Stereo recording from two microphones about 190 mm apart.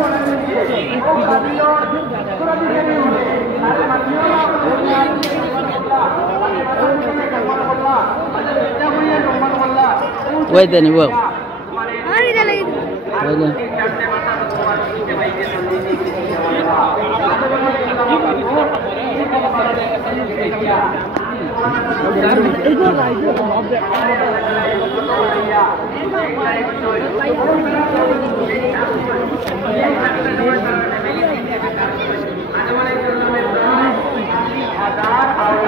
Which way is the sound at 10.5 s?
5° left (ahead or behind).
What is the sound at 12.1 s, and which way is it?
Chatter, 60° left (ahead or behind).